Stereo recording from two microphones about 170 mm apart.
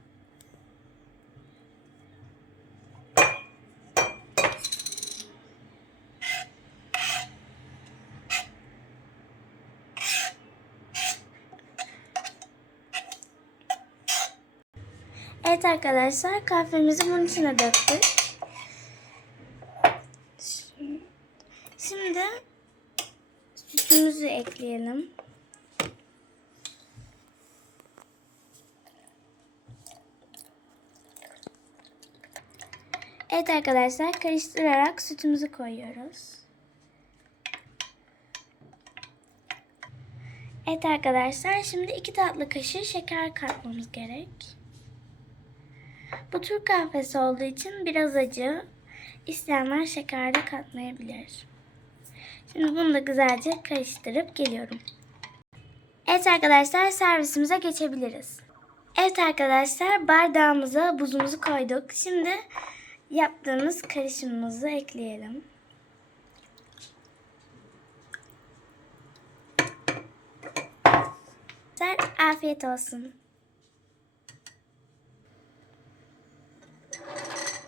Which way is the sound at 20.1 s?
45° left (ahead or behind).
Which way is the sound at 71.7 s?
5° right (ahead or behind).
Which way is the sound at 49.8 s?
Centre (ahead or behind).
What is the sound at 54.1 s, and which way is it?
A woman's voice, 10° left (ahead or behind).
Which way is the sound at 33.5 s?
20° left (ahead or behind).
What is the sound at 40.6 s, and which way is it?
A woman's voice, 5° left (ahead or behind).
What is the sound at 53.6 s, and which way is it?
Speech, 10° right (ahead or behind).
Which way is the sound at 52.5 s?
10° right (ahead or behind).